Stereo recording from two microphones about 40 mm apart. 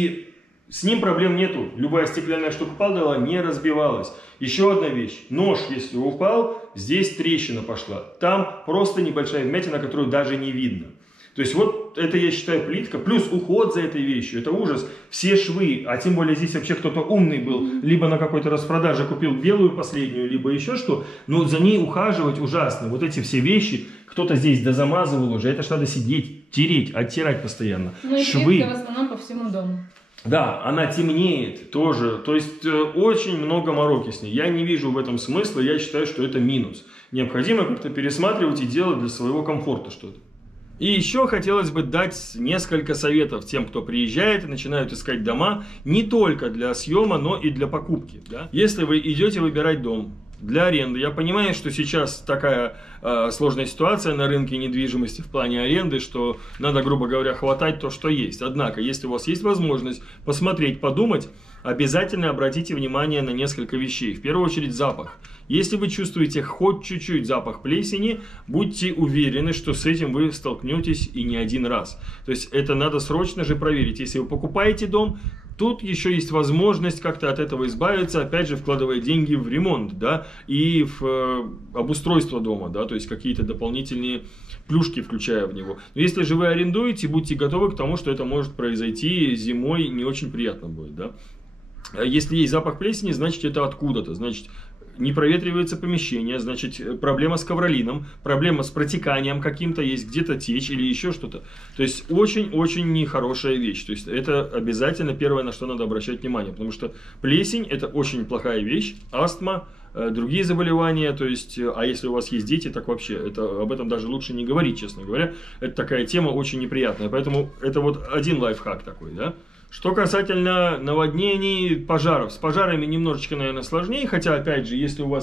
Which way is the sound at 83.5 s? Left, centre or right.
Left.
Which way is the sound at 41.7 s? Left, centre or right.
Centre.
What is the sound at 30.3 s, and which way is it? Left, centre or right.
A man's voice, left.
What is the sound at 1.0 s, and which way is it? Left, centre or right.
Speech, left.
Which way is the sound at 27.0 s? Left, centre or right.
Centre.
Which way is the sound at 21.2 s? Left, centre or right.
Centre.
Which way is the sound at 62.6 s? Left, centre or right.
Centre.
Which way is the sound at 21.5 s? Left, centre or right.
Centre.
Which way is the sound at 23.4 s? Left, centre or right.
Left.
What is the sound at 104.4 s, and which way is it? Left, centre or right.
Speech, left.